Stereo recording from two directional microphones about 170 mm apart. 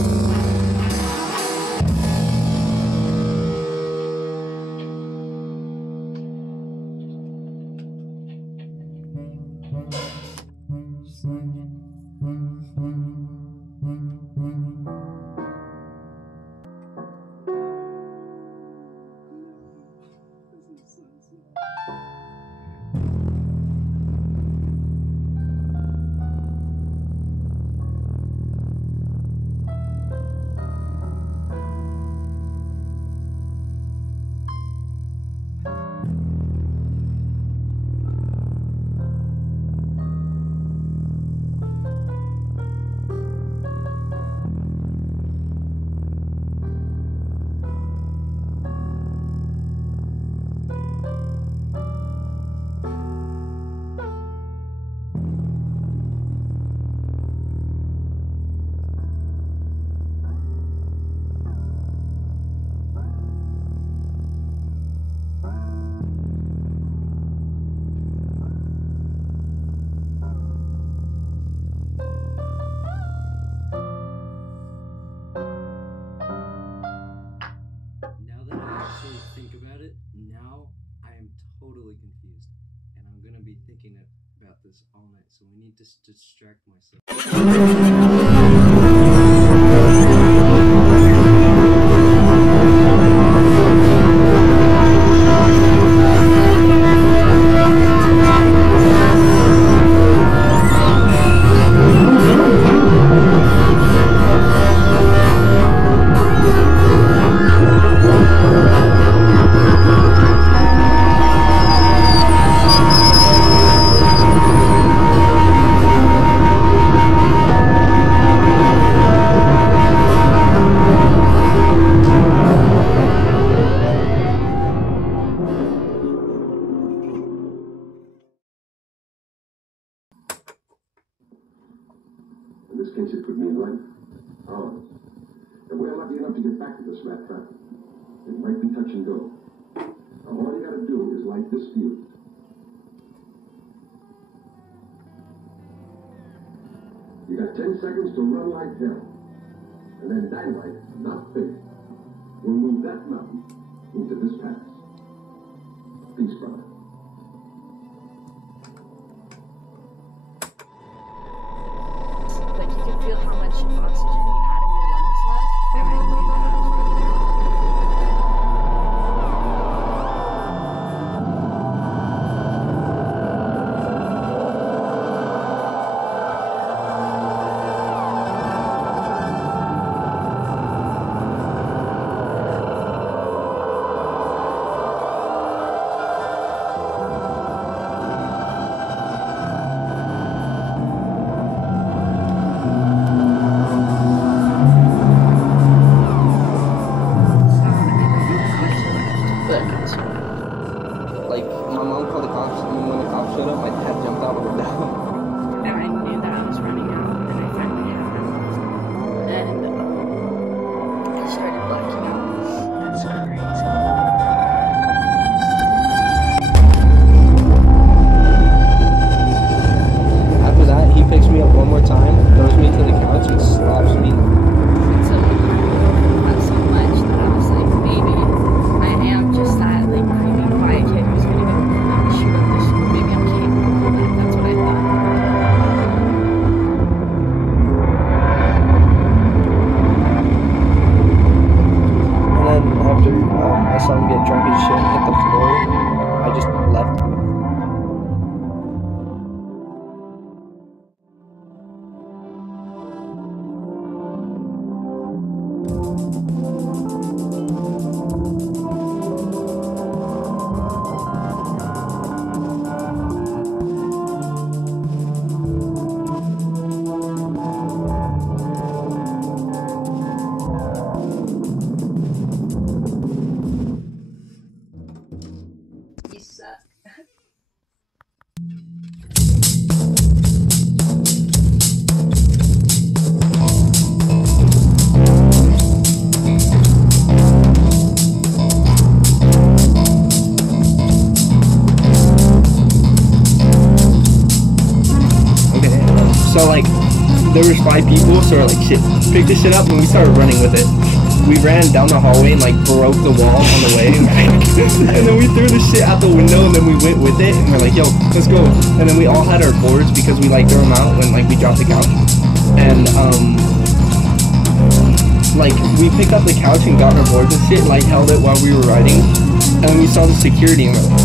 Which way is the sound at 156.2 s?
70° right (ahead or behind).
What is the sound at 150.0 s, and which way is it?
A man's voice, 70° right (ahead or behind).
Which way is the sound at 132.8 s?
70° right (ahead or behind).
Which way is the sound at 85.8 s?
50° right (ahead or behind).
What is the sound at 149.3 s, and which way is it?
Music, 5° left (ahead or behind).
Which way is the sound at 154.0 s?
60° right (ahead or behind).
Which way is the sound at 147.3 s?
65° right (ahead or behind).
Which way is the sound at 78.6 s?
10° right (ahead or behind).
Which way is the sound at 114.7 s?
Centre (ahead or behind).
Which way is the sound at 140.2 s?
55° right (ahead or behind).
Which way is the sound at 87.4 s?
Centre (ahead or behind).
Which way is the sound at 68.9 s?
Centre (ahead or behind).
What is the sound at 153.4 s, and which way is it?
Music, centre (ahead or behind).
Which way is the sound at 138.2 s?
60° right (ahead or behind).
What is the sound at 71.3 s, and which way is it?
Music, 5° right (ahead or behind).